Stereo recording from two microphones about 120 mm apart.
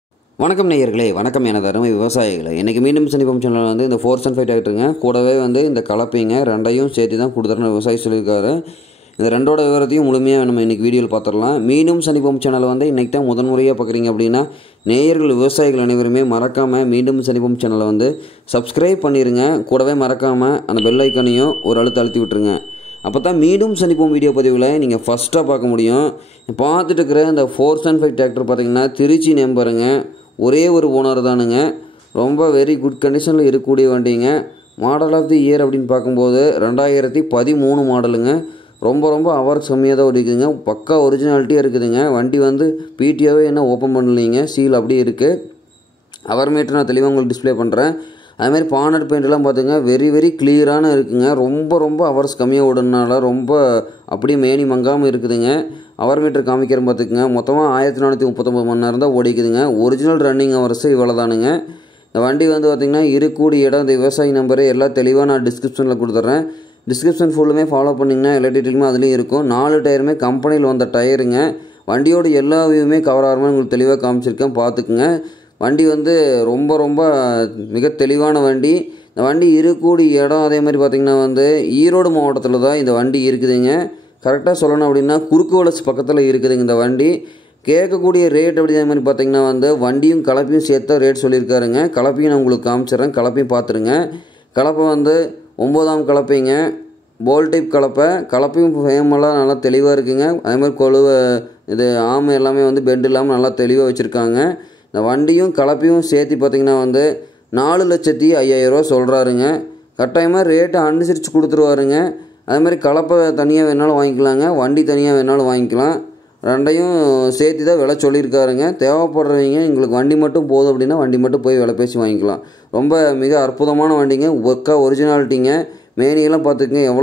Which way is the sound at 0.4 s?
70° left (ahead or behind).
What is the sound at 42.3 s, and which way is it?
Speech, 40° left (ahead or behind).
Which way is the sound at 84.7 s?
30° left (ahead or behind).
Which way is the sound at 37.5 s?
25° left (ahead or behind).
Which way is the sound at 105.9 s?
35° left (ahead or behind).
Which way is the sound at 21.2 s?
50° left (ahead or behind).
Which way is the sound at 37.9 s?
45° left (ahead or behind).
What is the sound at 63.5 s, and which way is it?
A man's voice, 35° left (ahead or behind).